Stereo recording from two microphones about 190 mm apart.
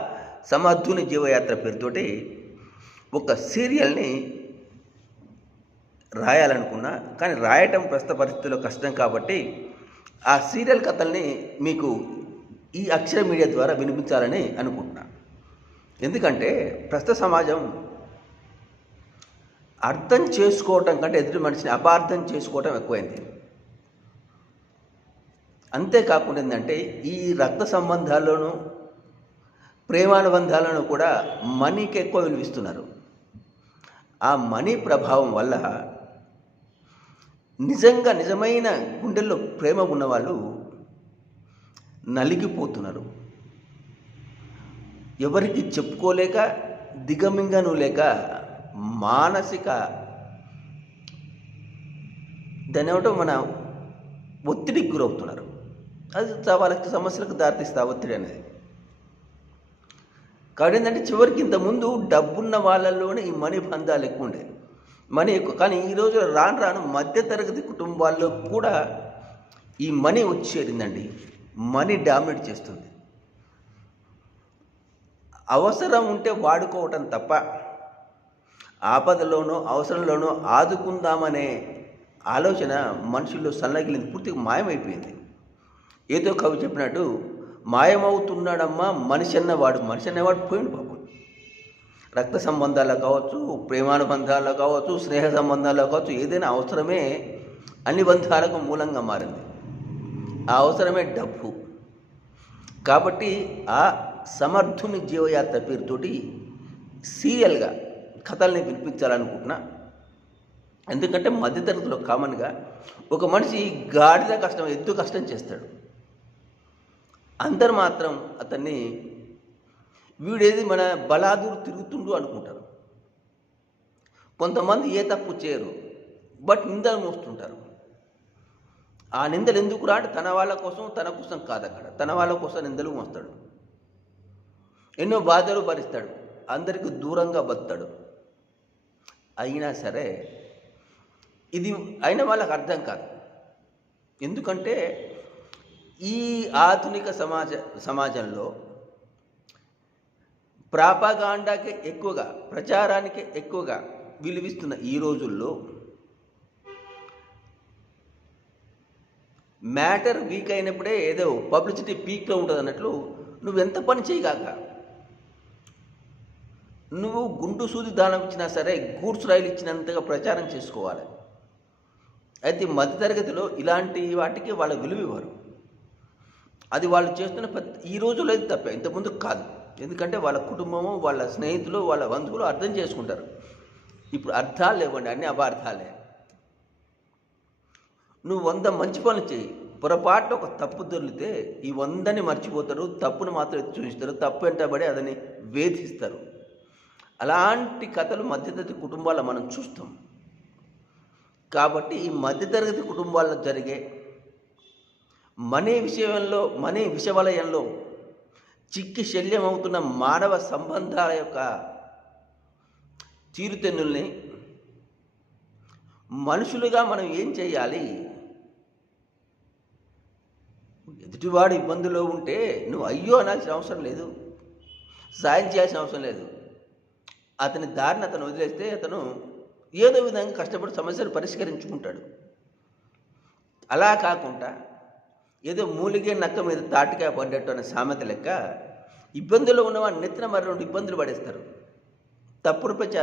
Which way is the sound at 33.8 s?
5° right (ahead or behind).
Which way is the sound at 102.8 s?
Centre (ahead or behind).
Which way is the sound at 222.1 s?
Centre (ahead or behind).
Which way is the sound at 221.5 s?
20° left (ahead or behind).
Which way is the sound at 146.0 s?
5° right (ahead or behind).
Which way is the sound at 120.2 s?
Centre (ahead or behind).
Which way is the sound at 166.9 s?
Centre (ahead or behind).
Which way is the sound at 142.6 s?
20° left (ahead or behind).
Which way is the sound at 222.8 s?
20° left (ahead or behind).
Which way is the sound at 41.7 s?
Centre (ahead or behind).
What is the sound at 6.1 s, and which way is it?
A man's voice, centre (ahead or behind).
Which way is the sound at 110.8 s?
Centre (ahead or behind).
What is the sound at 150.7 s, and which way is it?
A man's voice, centre (ahead or behind).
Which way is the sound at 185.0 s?
Centre (ahead or behind).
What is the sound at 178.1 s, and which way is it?
A man's voice, centre (ahead or behind).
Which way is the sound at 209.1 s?
Centre (ahead or behind).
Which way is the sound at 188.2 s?
Centre (ahead or behind).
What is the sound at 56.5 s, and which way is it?
A man's voice, centre (ahead or behind).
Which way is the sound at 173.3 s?
Centre (ahead or behind).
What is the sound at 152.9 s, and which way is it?
A man's voice, 10° right (ahead or behind).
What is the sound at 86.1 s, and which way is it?
A man's voice, centre (ahead or behind).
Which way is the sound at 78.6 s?
Centre (ahead or behind).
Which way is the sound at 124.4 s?
Centre (ahead or behind).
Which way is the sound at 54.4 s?
Centre (ahead or behind).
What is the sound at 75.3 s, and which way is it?
A man's voice, centre (ahead or behind).